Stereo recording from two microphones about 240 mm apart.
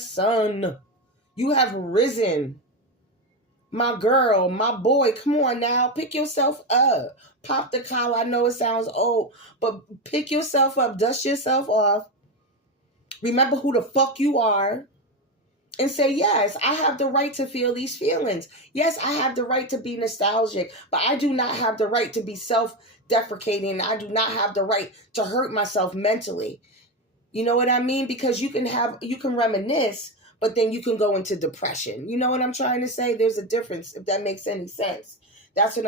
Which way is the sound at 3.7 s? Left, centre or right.
Left.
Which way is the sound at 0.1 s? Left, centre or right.
Left.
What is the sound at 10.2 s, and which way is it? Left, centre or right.
Speech, left.